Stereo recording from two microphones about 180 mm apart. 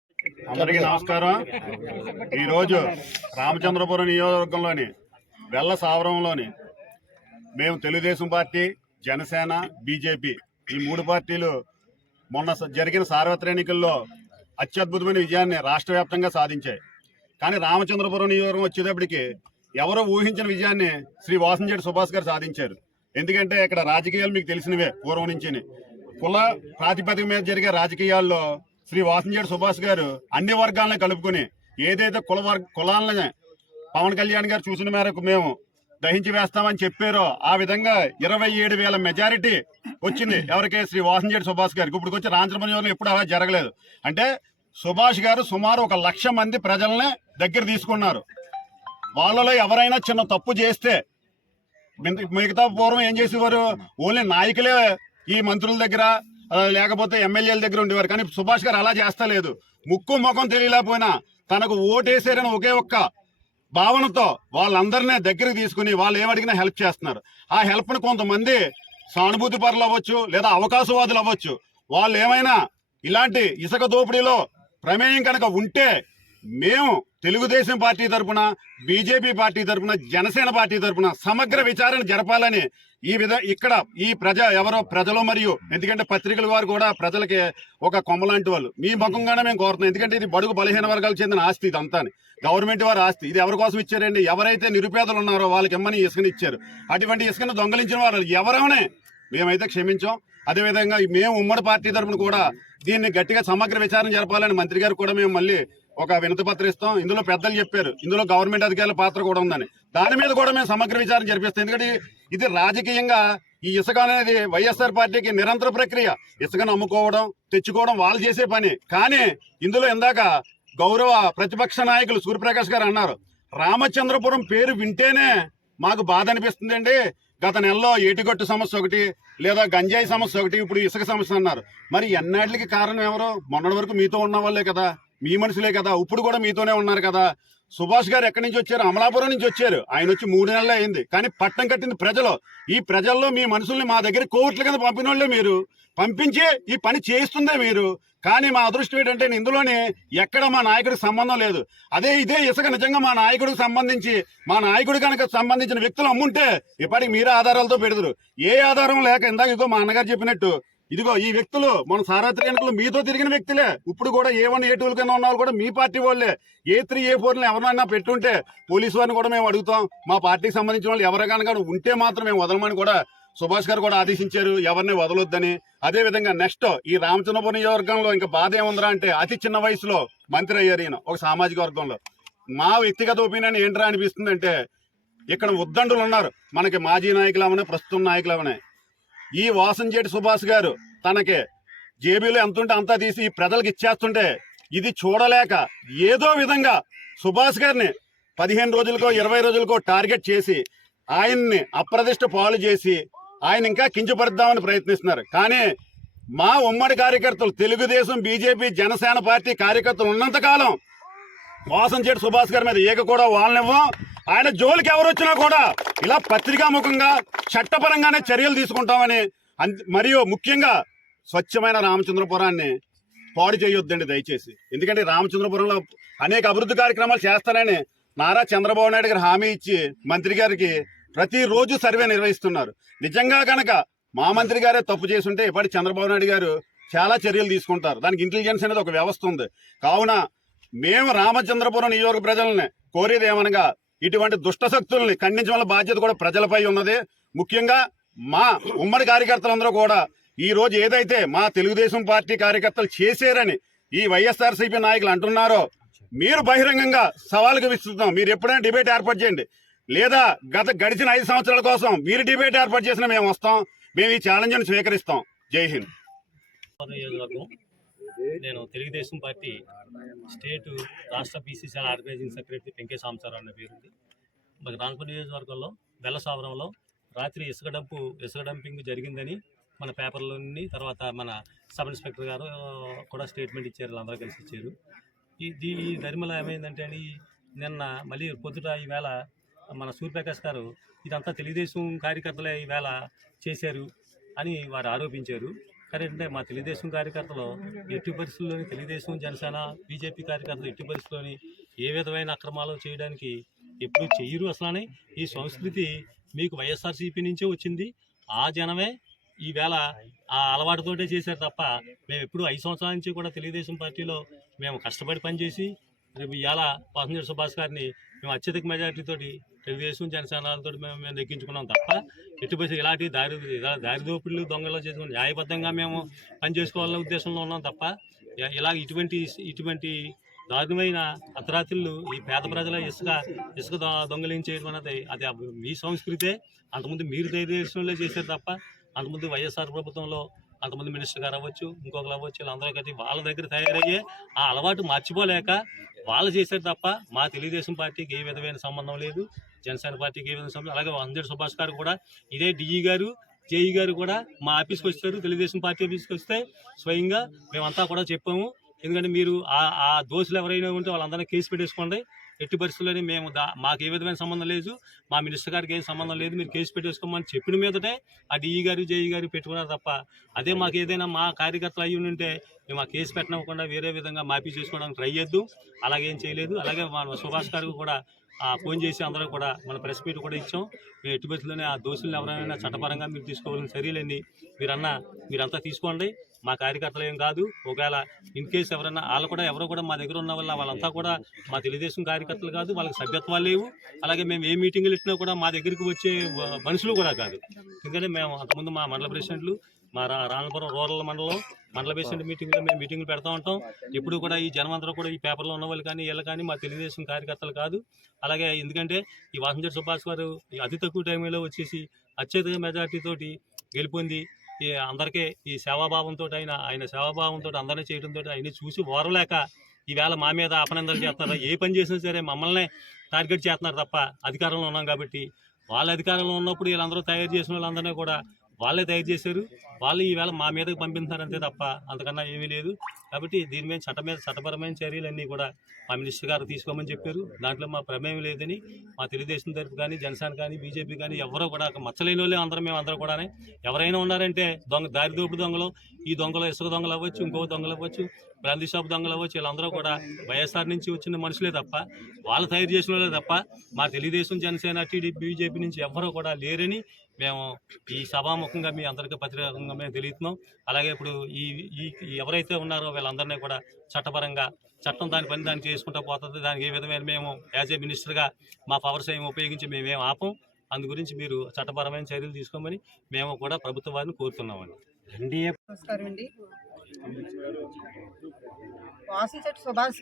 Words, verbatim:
అందరికీ నమస్కారం. ఈరోజు రామచంద్రపురం నియోజకవర్గంలోని వెల్ల సావరంలోని మేము తెలుగుదేశం పార్టీ, జనసేన, బీజేపీ ఈ మూడు పార్టీలు మొన్న జరిగిన సార్వత్రిక ఎన్నికల్లో అత్యద్భుతమైన విజయాన్ని రాష్ట్ర వ్యాప్తంగా సాధించాయి. కానీ రామచంద్రపురం నియోజకవర్గం వచ్చేటప్పటికి ఎవరో ఊహించిన విజయాన్ని శ్రీ వాసంశెట్టి సుభాష్ గారు సాధించారు. ఎందుకంటే ఇక్కడ రాజకీయాలు మీకు తెలిసినవే పూర్వం నుంచి. కుల ప్రాతిపదిక మీద జరిగే రాజకీయాల్లో శ్రీ వాసంశెట్టి సుభాష్ గారు అన్ని వర్గాలను కలుపుకుని ఏదైతే కుల వర్గ కులాలని పవన్ కళ్యాణ్ గారు చూసిన మేరకు మేము దహించి వేస్తామని చెప్పారో ఆ విధంగా ఇరవై ఏడు వేల మెజారిటీ వచ్చింది ఎవరికే శ్రీ వాసంశెట్టి సుభాష్ గారికి. ఇప్పుడు వచ్చి రామచంద్రపురం ఎప్పుడు అలా జరగలేదు. అంటే సుభాష్ గారు సుమారు ఒక లక్ష మంది ప్రజల్ని దగ్గర తీసుకున్నారు. వాళ్ళలో ఎవరైనా చిన్న తప్పు చేస్తే మిగతా పూర్వం ఏం చేసేవారు, ఓన్లీ నాయకులే ఈ మంత్రుల దగ్గర లేకపోతే ఎమ్మెల్యేల దగ్గర ఉండేవారు. కానీ సుభాష్ గారు అలా చేస్తలేదు. ముక్కు ముఖం తెలియలేకపోయినా తనకు ఓటేసారని ఒకే ఒక్క భావనతో వాళ్ళందరినీ దగ్గరికి తీసుకుని వాళ్ళు ఏమడిగినా హెల్ప్ చేస్తున్నారు. ఆ హెల్ప్ను కొంతమంది సానుభూతి పరులు అవ్వచ్చు లేదా అవకాశవాదులు అవ్వచ్చు, వాళ్ళు ఏమైనా ఇలాంటి ఇసుక దోపిడీలో ప్రమేయం కనుక ఉంటే మేము తెలుగుదేశం పార్టీ తరఫున, బీజేపీ పార్టీ తరఫున, జనసేన పార్టీ తరఫున సమగ్ర విచారణ జరపాలని ఈ విధ ఇక్కడ ఈ ప్రజ ఎవరో ప్రజలు మరియు ఎందుకంటే పత్రికల వారు కూడా ప్రజలకి ఒక కొమ్మలాంటి వాళ్ళు మీ ముఖంగానే మేము కోరుతున్నాం. ఎందుకంటే ఇది బడుగు బలహీన వర్గాలకు చెందిన ఆస్తి, ఇదంతా గవర్నమెంట్ వారి ఆస్తి. ఇది ఎవరి కోసం ఇచ్చారండి? ఎవరైతే నిరుపేదలు ఉన్నారో వాళ్ళకి ఇమ్మని ఇసుకని ఇచ్చారు. అటువంటి ఇసుకను దొంగలించిన వాళ్ళు ఎవరైనా మేమైతే క్షమించాం. అదేవిధంగా మేము ఉమ్మడి పార్టీ తరఫున కూడా దీన్ని గట్టిగా సమగ్ర విచారణ జరపాలని మంత్రి గారు కూడా మేము మళ్ళీ ఒక వినతి పత్రం ఇస్తాం. ఇందులో పెద్దలు చెప్పారు, ఇందులో గవర్నమెంట్ అధికారుల పాత్ర కూడా ఉందని. దాని మీద కూడా మేము సమగ్ర విచారణ జరిపిస్తాం. ఎందుకంటే ఇది రాజకీయంగా ఈ ఇసుక అనేది వైఎస్ఆర్ పార్టీకి నిరంతర ప్రక్రియ. ఇసుకను అమ్ముకోవడం, తెచ్చుకోవడం వాళ్ళు చేసే పని. కానీ ఇందులో ఇందాక గౌరవ ప్రతిపక్ష నాయకులు సూర్యప్రకాష్ గారు అన్నారు, రామచంద్రపురం పేరు వింటేనే మాకు బాధ అనిపిస్తుంది అండి. గత నెలలో ఏటిగొట్టు సమస్య ఒకటి, లేదా గంజాయి సమస్య ఒకటి, ఇప్పుడు ఇసుక సమస్య అన్నారు. మరి ఎన్నాటికి కారణం ఎవరు? మొన్నటి వరకు మీతో ఉన్న వాళ్ళే కదా, మీ మనుషులే కదా, ఇప్పుడు కూడా మీతోనే ఉన్నారు కదా. సుభాష్ గారు ఎక్కడి నుంచి వచ్చారు? అమలాపురం నుంచి వచ్చారు. ఆయన వచ్చి మూడు నెలలే అయింది. కానీ పట్టం కట్టింది ప్రజలు. ఈ ప్రజల్లో మీ మనుషుల్ని మా దగ్గర కోర్టుల కింద పంపిన వాళ్ళే మీరు, పంపించి ఈ పని చేస్తుందే మీరు. కానీ మా అదృష్టం ఏంటంటే ఇందులోనే ఎక్కడ మా నాయకుడికి సంబంధం లేదు. అదే ఇదే ఇసుక నిజంగా మా నాయకుడికి సంబంధించి మా నాయకుడి కనుక సంబంధించిన వ్యక్తులు అమ్ముంటే ఇప్పటికి మీరే ఆధారాలతో పెడతారు. ఏ ఆధారం లేక ఇందాక ఇదిగో మా అన్నగారు చెప్పినట్టు ఇదిగో ఈ వ్యక్తులు మన సార్వత్రిక ఎన్నికలు మీతో తిరిగిన వ్యక్తులే. ఇప్పుడు కూడా ఏ వన్ ఏ టూల కింద ఉన్న వాళ్ళు కూడా మీ పార్టీ వాళ్ళే. ఏ త్రీ ఏ ఫోర్ని ఎవరైనా పెట్టుంటే పోలీసు వారిని కూడా మేము అడుగుతాం. మా పార్టీకి సంబంధించిన వాళ్ళు ఎవరికైనా ఉంటే మాత్రం మేము వదలమని కూడా సుభాష్ గారు కూడా ఆదేశించారు, ఎవరిని వదలొద్దని. అదేవిధంగా నెక్స్ట్ ఈ రామచంద్రపురం నియోజకవర్గంలో ఇంకా బాధ ఏముందిరా అంటే అతి చిన్న వయసులో మంత్రి అయ్యారు ఈయన ఒక సామాజిక వర్గంలో. మా వ్యక్తిగత ఒపీనియన్ ఏంట్రా అనిపిస్తుంది అంటే ఇక్కడ ఉద్దండులు ఉన్నారు మనకి, మాజీ నాయకులు అవనే ప్రస్తుతం నాయకులు అవనే. ఈ వాసంశెట్టి సుభాష్ గారు తనకి జేబీలో ఎంత ఉంటే అంతా తీసి ప్రజలకు ఇచ్చేస్తుంటే ఇది చూడలేక ఏదో విధంగా సుభాష్ గారిని పదిహేను రోజులకో ఇరవై రోజులకో టార్గెట్ చేసి ఆయన్ని అప్రదిష్ట పాలు చేసి ఆయన ఇంకా కించపరుద్దామని ప్రయత్నిస్తున్నారు. కానీ మా ఉమ్మడి కార్యకర్తలు తెలుగుదేశం, బీజేపీ, జనసేన పార్టీ కార్యకర్తలు ఉన్నంతకాలం వాసంశెట్టి సుభాష్ గారి మీద ఏక కూడా వాళ్ళనివ్వం. ఆయన జోలికి ఎవరు వచ్చినా కూడా ఇలా పత్రికాముఖంగా చట్టపరంగానే చర్యలు తీసుకుంటామని, మరియు ముఖ్యంగా స్వచ్ఛమైన రామచంద్రపురాన్ని పాడు చేయొద్దండి దయచేసి. ఎందుకంటే రామచంద్రపురంలో అనేక అభివృద్ధి కార్యక్రమాలు చేస్తానని నారా చంద్రబాబు నాయుడు గారు హామీ ఇచ్చి మంత్రి గారికి ప్రతిరోజు సర్వే నిర్వహిస్తున్నారు. నిజంగా కనుక మా మంత్రి గారే తప్పు చేస్తుంటే ఇప్పటి చంద్రబాబు నాయుడు గారు చాలా చర్యలు తీసుకుంటారు. దానికి ఇంటెలిజెన్స్ అనేది ఒక వ్యవస్థ ఉంది. కావున మేము రామచంద్రపురం నియోజక ప్రజల్ని కోరేది ఏమనగా ఇటువంటి దుష్ట శక్తుల్ని ఖండించవలసిన బాధ్యత కూడా ప్రజలపై ఉన్నది. ముఖ్యంగా మా ఉమ్మడి కార్యకర్తలందరూ కూడా ఈ రోజు ఏదైతే మా తెలుగుదేశం పార్టీ కార్యకర్తలు చేశారని ఈ వైఎస్ఆర్సీపీ నాయకులు అంటున్నారో మీరు బహిరంగంగా సవాలుగా విస్తున్నాం. మీరు ఎప్పుడైనా డిబేట్ ఏర్పాటు చేయండి, లేదా గత గడిచిన ఐదు సంవత్సరాల కోసం మీరు డిబేట్ ఏర్పాటు చేసినా మేము వస్తాం. మేము ఈ ఛాలెంజ్ని స్వీకరిస్తాం. జై హింద్. నేను తెలుగుదేశం పార్టీ స్టేట్ రాష్ట్ర BCCL organising secretary Venkaiah Sambasivarao అనే పేరుంది. మాకు రాంపల్లి నియోజకవర్గంలో బెల్లసావరంలో రాత్రి ఇసుక డంపు ఇసుక డంపింగ్ జరిగిందని మన పేపర్లోని తర్వాత మన సబ్ ఇన్స్పెక్టర్ గారు కూడా స్టేట్మెంట్ ఇచ్చారు. అందరూ కలిసి ఇచ్చారు. ఈ ఈ ధర్మలో ఏమైందంటే అని నిన్న మళ్ళీ పొద్దుట ఈవేళ మన సూర్యప్రకాష్ గారు ఇదంతా తెలుగుదేశం కార్యకర్తలే ఈవేళ చేశారు అని వారు ఆరోపించారు. కానీ అంటే మా తెలుగుదేశం కార్యకర్తలు ఎట్టి పరిస్థితుల్లోని తెలుగుదేశం జనసేన బీజేపీ కార్యకర్తలు ఎట్టి పరిస్థితుల్లోని ఏ విధమైన అక్రమాలు చేయడానికి ఎప్పుడు చెయ్యరు. అసలు ఈ సంస్కృతి మీకు వైఎస్ఆర్సీపీ నుంచే వచ్చింది. ఆ జనమే ఈవేళ ఆ అలవాటుతోటే చేశారు తప్ప మేము ఎప్పుడు ఐదు సంవత్సరాల నుంచి కూడా తెలుగుదేశం పార్టీలో మేము కష్టపడి పనిచేసి రేపు ఇవాళ వాసంజర్ సుభాష్ గారిని మేము అత్యధిక మెజార్టీతోటి తెలుగుదేశం జనసేనలతో మేము మేము నెగ్గించుకున్నాం తప్ప ఎటువంటి ఇలాంటి దారి దారిదోపిళ్ళు దొంగలు చేసుకుని న్యాయబద్ధంగా మేము పనిచేసుకోవాలనే ఉద్దేశంలో ఉన్నాం తప్ప ఇలా ఇటువంటి ఇటువంటి దారుణమైన అర్ధరాత్రులు ఈ పేద ప్రజల ఇసుక ఇసుక దొంగలించేయడం అన్నది అది మీ సంస్కృతే. అంతకుముందు మీరు తెలుగుదేశంలో చేశారు తప్ప అంతకుముందు వైఎస్ఆర్ ప్రభుత్వంలో అంతమంది మినిస్టర్ గారు అవ్వచ్చు, ఇంకొకరు అవ్వచ్చు, వీళ్ళందరూ కలిసి వాళ్ళ దగ్గర తయారయ్యే ఆ అలవాటు మర్చిపోలేక వాళ్ళు చేశారు తప్ప మా తెలుగుదేశం పార్టీకి ఏ విధమైన సంబంధం లేదు, జనసేన పార్టీకి ఏ విధమైన సంబంధం. అలాగే వాసంజర్ సుభాష్ గారు కూడా ఇదే డిఈ గారు జేఈ గారు కూడా మా ఆఫీస్కి వస్తారు. తెలుగుదేశం పార్టీ ఆఫీస్కి వస్తే స్వయంగా మేమంతా కూడా చెప్పాము. ఎందుకంటే మీరు ఆ దోషులు ఎవరైనా ఉంటే వాళ్ళందరినీ కేసు పెట్టేసుకోండి. ఎట్టి పరిస్థితుల్లోనే మేము దా మాకు ఏ విధమైన సంబంధం లేదు, మా మినిస్టర్ గారికి ఏం సంబంధం లేదు, మీరు కేసు పెట్టేసుకోమని చెప్పిన మీదటే ఆ డిఈ గారు జేఈ గారు పెట్టుకున్నారు తప్ప అదే మాకు ఏదైనా మా కార్యకర్తలు అయ్యి ఉంటే మేము ఆ కేసు పెట్టనివ్వకుండా వేరే విధంగా మాఫీ చేసుకోవడానికి ట్రై చేద్దాం. అలాగేం చేయలేదు. అలాగే మన సుభాష్ గారికి కూడా ఫోన్ చేసి అందరూ కూడా మన ప్రెస్ మీట్ కూడా ఇచ్చాం. మేము ఎట్టి పరిస్థితుల్లోనే ఆ దోషులను ఎవరైనా చట్టపరంగా మీరు తీసుకోవాలని చర్యలేని మీరన్నా మీరంతా తీసుకోండి. మా కార్యకర్తలు ఏం కాదు. ఒకవేళ ఇన్ కేసు ఎవరైనా వాళ్ళు కూడా ఎవరో కూడా మా దగ్గర ఉన్న వల్ల వాళ్ళంతా కూడా మా తెలుగుదేశం కార్యకర్తలు కాదు, వాళ్ళకి సభ్యత్వాలు లేవు. అలాగే మేము ఏ మీటింగులు ఇచ్చినా కూడా మా దగ్గరికి వచ్చే మనుషులు కూడా కాదు. ఎందుకంటే మేము అంతకుముందు మా మండల ప్రెసిడెంట్లు మా రామపురం రూరల్ మండలం మండల ప్రెసిడెంట్ మీటింగ్లో మేము మీటింగ్లు పెడతా ఉంటాం. ఎప్పుడు కూడా ఈ జనమంతా కూడా ఈ పేపర్లో ఉన్న వాళ్ళు కానీ వీళ్ళు కానీ మా తెలుగుదేశం కార్యకర్తలు కాదు. అలాగే ఎందుకంటే ఈ వాసంజర్ సుభాష్ గారు అతి తక్కువ టైంలో వచ్చేసి అత్యధిక మెజార్టీతోటి గెలుపొంది ఈ అందరికీ ఈ సేవాభావంతో ఆయన ఆయన సేవాభావంతో అందరినీ చేయడంతో ఆయన చూసి ఓరలేక ఈవేళ మా మీద అపనిందలు చేస్తున్నారు. ఏ పని చేసినా సరే మమ్మల్ని టార్గెట్ చేస్తున్నారు తప్ప అధికారంలో ఉన్నాం కాబట్టి వాళ్ళ అధికారంలో ఉన్నప్పుడు వీళ్ళందరూ తయారు చేసిన వాళ్ళందరినీ కూడా వాళ్ళే తయారు చేశారు. వాళ్ళు ఈవేళ మా మీదకి పంపిస్తున్నారు అంతే తప్ప అంతకన్నా ఏమీ లేదు. కాబట్టి దీని మీద చట్ట మీద చట్టపరమైన చర్యలన్నీ కూడా మా మినిస్టర్ గారు తీసుకోమని చెప్పారు. దాంట్లో మా ప్రమేయం లేదని మా తెలుగుదేశం తరఫు కానీ జనసేన కానీ బీజేపీ కానీ ఎవరో కూడా మచ్చలేని వాళ్ళే అందరం మేము అందరూ కూడా ఎవరైనా ఉన్నారంటే దొంగ దారి దోపుడు దొంగలు ఈ దొంగలు ఇసుక దొంగలు అవ్వచ్చు, ఇంకో దొంగలు అవ్వచ్చు, బ్రాందీ షాప్ దొంగలు అవ్వచ్చు, వీళ్ళందరూ కూడా వైఎస్ఆర్ నుంచి వచ్చిన మనుషులే తప్ప వాళ్ళు తయారు చేసిన వాళ్ళే తప్ప మా తెలుగుదేశం జనసేన టీడీపీ బీజేపీ నుంచి ఎవరో కూడా లేరని మేము ఈ సభాముఖంగా మీ అందరికీ పత్రికంగా మేము తెలియతున్నాం. అలాగే ఇప్పుడు ఈ ఈ ఎవరైతే ఉన్నారో వీళ్ళందరినీ కూడా చట్టపరంగా చట్టం దాని పని దాన్ని చేసుకుంటూ పోతుంది. దానికి ఏ విధమైన మేము యాజ్ ఏ మినిస్టర్గా మా పవర్స్ ఏమి ఉపయోగించి మేమేం ఆపం. అందు గురించి మీరు చట్టపరమైన చర్యలు తీసుకోమని మేము కూడా ప్రభుత్వ వారిని కోరుతున్నామండి. నమస్కారం అండి. వాసంజర్ సుభాష్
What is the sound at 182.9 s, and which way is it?
A man's voice, 10° right (ahead or behind).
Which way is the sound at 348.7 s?
5° right (ahead or behind).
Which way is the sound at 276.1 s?
5° right (ahead or behind).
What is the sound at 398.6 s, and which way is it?
A man's voice, 5° right (ahead or behind).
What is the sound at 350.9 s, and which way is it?
Speech, 5° right (ahead or behind).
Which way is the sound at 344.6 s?
5° right (ahead or behind).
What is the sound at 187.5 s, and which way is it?
A man's voice, 5° right (ahead or behind).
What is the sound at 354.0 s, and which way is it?
Speech, centre (ahead or behind).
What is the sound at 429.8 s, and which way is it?
A man's voice, 10° right (ahead or behind).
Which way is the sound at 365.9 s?
5° right (ahead or behind).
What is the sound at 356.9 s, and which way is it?
Speech, 5° right (ahead or behind).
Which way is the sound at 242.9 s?
10° right (ahead or behind).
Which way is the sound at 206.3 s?
10° right (ahead or behind).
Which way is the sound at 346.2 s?
40° right (ahead or behind).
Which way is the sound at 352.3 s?
45° right (ahead or behind).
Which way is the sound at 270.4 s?
5° right (ahead or behind).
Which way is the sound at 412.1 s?
5° right (ahead or behind).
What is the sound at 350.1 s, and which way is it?
Speech, 45° right (ahead or behind).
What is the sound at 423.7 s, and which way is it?
A man's voice, 5° right (ahead or behind).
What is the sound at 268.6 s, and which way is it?
A man's voice, centre (ahead or behind).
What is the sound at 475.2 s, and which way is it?
Speech, 5° left (ahead or behind).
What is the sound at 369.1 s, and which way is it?
Speech, 5° right (ahead or behind).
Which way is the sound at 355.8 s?
40° right (ahead or behind).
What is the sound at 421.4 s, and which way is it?
A man's voice, 40° right (ahead or behind).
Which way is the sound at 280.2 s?
5° right (ahead or behind).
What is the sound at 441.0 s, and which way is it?
Speech, 5° right (ahead or behind).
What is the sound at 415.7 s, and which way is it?
A man's voice, 5° right (ahead or behind).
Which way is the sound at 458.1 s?
5° right (ahead or behind).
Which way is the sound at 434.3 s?
10° right (ahead or behind).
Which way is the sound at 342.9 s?
40° right (ahead or behind).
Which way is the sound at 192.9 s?
10° right (ahead or behind).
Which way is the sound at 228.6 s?
10° right (ahead or behind).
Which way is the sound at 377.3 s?
5° right (ahead or behind).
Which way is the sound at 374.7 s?
5° right (ahead or behind).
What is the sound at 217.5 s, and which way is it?
A man's voice, 5° right (ahead or behind).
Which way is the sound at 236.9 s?
10° right (ahead or behind).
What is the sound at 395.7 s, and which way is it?
Chime, 35° right (ahead or behind).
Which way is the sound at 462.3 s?
5° right (ahead or behind).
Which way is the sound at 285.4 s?
5° right (ahead or behind).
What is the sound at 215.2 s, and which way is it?
Chopping, centre (ahead or behind).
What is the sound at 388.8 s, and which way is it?
A man's voice, 5° right (ahead or behind).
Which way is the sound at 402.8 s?
5° right (ahead or behind).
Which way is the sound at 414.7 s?
5° right (ahead or behind).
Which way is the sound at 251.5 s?
5° right (ahead or behind).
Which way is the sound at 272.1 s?
5° right (ahead or behind).